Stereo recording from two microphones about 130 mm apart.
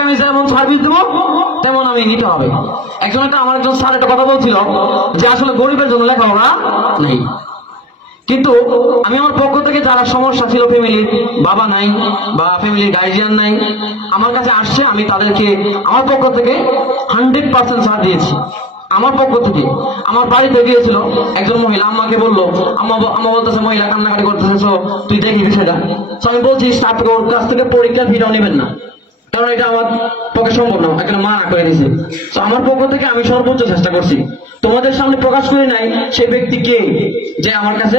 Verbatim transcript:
আমি যেমন সার্ভিস দেবো তেমন আমি নিতে হবে। একজন একটা আমার একজন স্যার একটা কথা বলছিল যে আসলে গরিবের জন্য লেখাপড়া নাই, কিন্তু আমি আমার পক্ষ থেকে যারা সমস্যা ছিল, ফ্যামিলির বাবা নাই বা ফ্যামিলির গার্জিয়ান নাই, আমার কাছে আসছে, আমি তাদেরকে আমার পক্ষ থেকে হান্ড্রেড পার্সেন্ট ছাড় দিয়েছি। আমার পক্ষ থেকে আমার বাড়িতে গিয়েছিল একজন মহিলা, আমাকে বললো, আম্মা আম্মা বলতেছে মহিলা কান্নাকাটি করতেছে, সো তুই দেখি বিষয়টা। তো আমি বলছি আপনি ওর কাছ থেকে পরীক্ষার ফিটাও নেবেন না, কারণ এটা আমার পক্ষে সম্ভব না, একটা মানা করে দিয়েছে। তো আমার পক্ষ থেকে আমি সর্বোচ্চ চেষ্টা করছি, তোমাদের সামনে প্রকাশ করে নাই সেই ব্যক্তি কে যে আমার কাছে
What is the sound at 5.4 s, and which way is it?
A man's voice, 35° left (ahead or behind).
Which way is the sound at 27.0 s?
50° left (ahead or behind).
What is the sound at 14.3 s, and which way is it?
A man's voice, 55° left (ahead or behind).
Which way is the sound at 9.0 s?
55° left (ahead or behind).